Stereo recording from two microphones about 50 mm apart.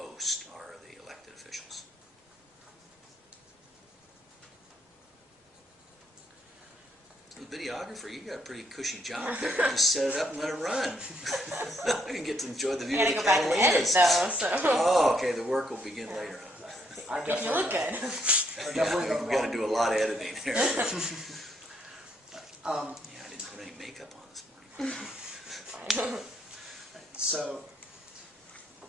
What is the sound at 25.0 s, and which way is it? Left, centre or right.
Wheeze, centre.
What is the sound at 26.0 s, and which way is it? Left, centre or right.
Speech, centre.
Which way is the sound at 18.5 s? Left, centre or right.
Centre.